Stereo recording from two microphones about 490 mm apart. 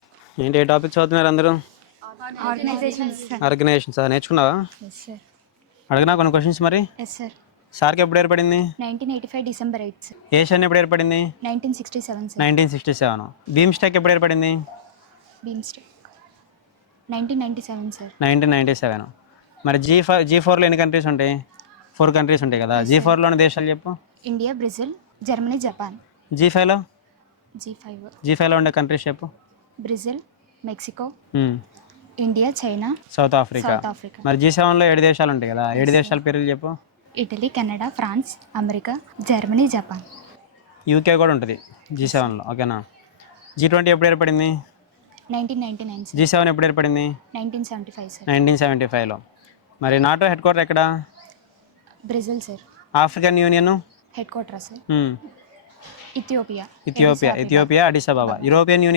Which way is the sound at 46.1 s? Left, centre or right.
Left.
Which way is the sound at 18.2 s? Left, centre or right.
Left.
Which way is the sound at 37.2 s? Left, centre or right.
Right.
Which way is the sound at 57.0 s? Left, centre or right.
Left.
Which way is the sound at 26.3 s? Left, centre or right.
Left.